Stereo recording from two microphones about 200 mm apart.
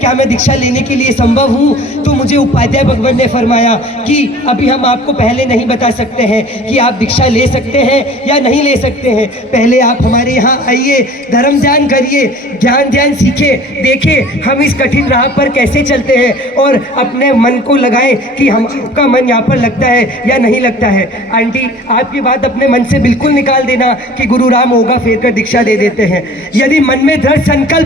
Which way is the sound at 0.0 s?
35° left (ahead or behind).